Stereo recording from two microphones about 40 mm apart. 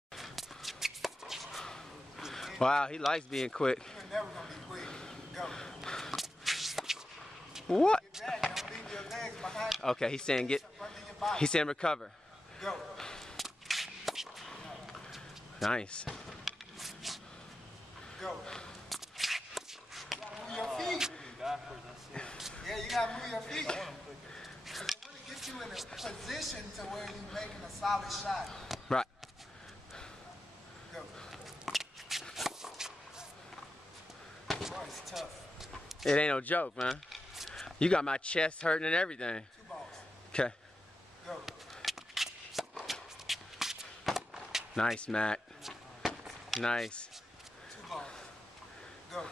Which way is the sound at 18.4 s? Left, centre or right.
Centre.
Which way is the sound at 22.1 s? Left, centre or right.
Left.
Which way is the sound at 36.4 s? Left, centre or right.
Left.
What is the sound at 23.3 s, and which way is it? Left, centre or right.
Chopping, centre.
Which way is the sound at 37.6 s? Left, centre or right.
Left.